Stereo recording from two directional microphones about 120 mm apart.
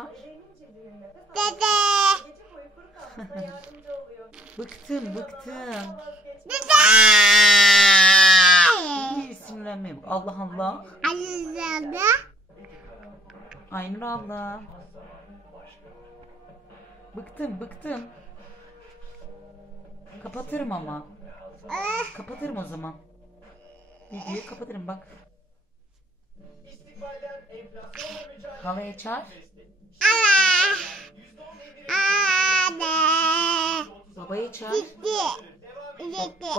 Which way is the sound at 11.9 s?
20° right (ahead or behind).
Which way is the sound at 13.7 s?
20° left (ahead or behind).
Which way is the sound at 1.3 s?
Centre (ahead or behind).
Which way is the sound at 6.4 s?
10° right (ahead or behind).